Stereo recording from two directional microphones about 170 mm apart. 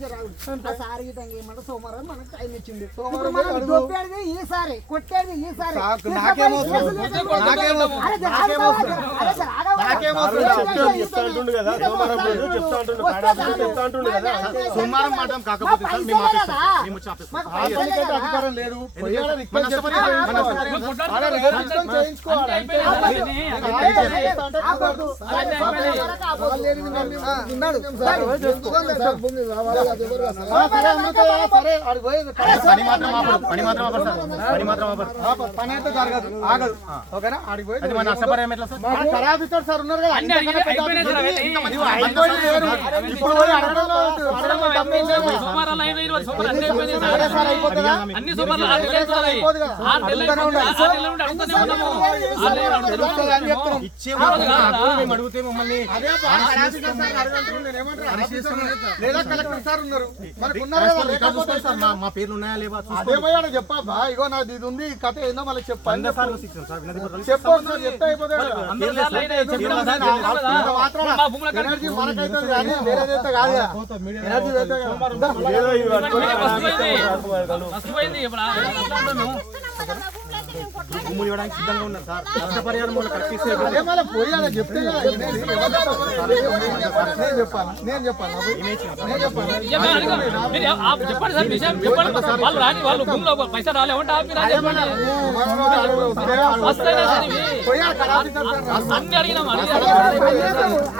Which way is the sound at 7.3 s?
25° right (ahead or behind).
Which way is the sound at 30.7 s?
30° left (ahead or behind).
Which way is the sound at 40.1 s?
5° left (ahead or behind).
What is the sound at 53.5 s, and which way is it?
A man's voice, 30° right (ahead or behind).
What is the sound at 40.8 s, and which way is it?
Speech, 15° left (ahead or behind).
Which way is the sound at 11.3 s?
15° right (ahead or behind).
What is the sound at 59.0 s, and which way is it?
Speech, 65° right (ahead or behind).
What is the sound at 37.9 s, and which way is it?
Speech, 5° right (ahead or behind).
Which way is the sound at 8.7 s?
10° left (ahead or behind).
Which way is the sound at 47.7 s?
10° right (ahead or behind).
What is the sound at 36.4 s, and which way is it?
Speech, 15° right (ahead or behind).